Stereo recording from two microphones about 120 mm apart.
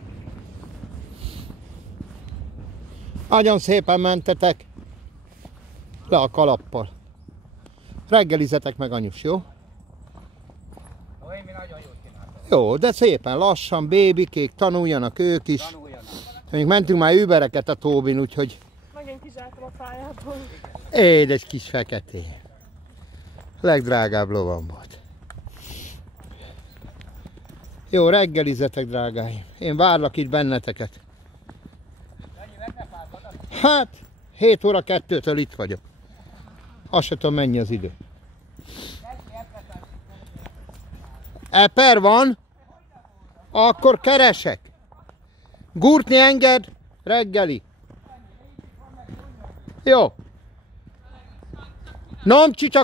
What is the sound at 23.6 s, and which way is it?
Speech, 35° left (ahead or behind).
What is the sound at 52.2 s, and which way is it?
Speech, 40° left (ahead or behind).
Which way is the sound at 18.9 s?
20° left (ahead or behind).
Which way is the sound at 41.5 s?
60° left (ahead or behind).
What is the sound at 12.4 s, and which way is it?
A man's voice, 55° right (ahead or behind).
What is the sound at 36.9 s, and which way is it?
Speech, 65° left (ahead or behind).